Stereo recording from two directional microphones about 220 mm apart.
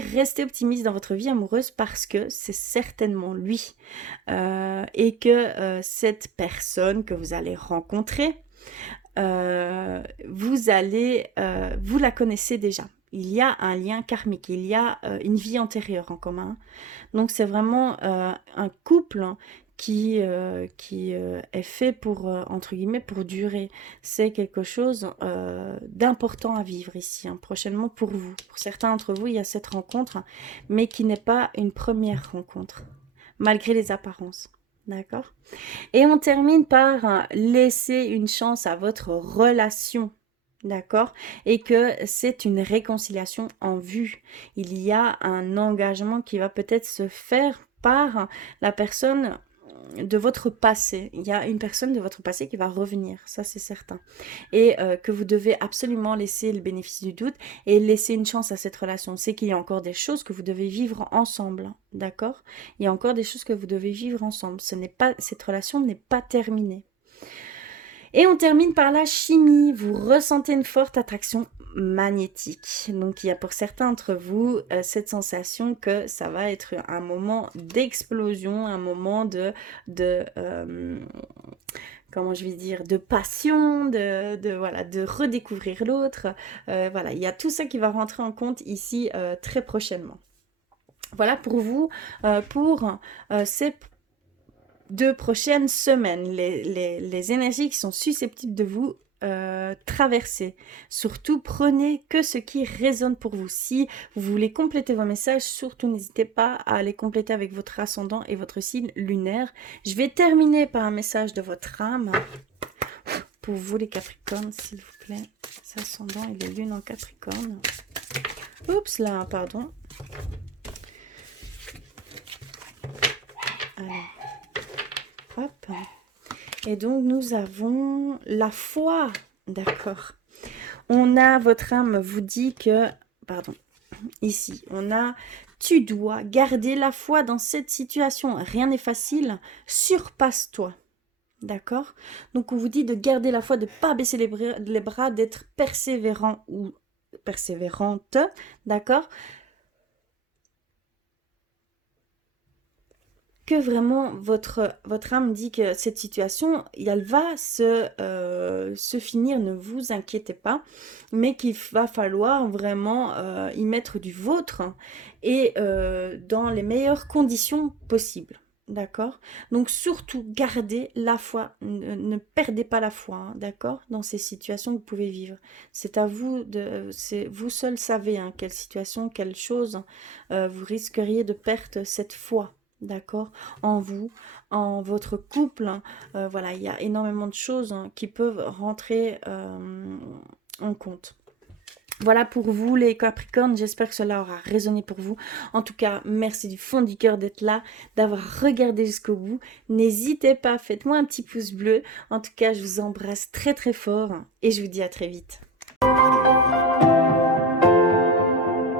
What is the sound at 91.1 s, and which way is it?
Speech, 35° right (ahead or behind).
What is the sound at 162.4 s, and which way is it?
A woman's voice, 30° right (ahead or behind).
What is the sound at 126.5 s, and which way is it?
Speech, 30° right (ahead or behind).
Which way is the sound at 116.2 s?
35° right (ahead or behind).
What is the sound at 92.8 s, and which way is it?
Speech, 35° right (ahead or behind).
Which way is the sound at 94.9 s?
40° right (ahead or behind).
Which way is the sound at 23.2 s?
35° right (ahead or behind).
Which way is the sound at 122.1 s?
25° right (ahead or behind).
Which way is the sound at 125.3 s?
35° right (ahead or behind).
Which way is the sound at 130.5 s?
40° right (ahead or behind).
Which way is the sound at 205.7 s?
Centre (ahead or behind).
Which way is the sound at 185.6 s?
35° right (ahead or behind).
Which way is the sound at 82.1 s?
45° right (ahead or behind).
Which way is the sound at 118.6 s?
40° right (ahead or behind).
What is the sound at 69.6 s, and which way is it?
Speech, 40° right (ahead or behind).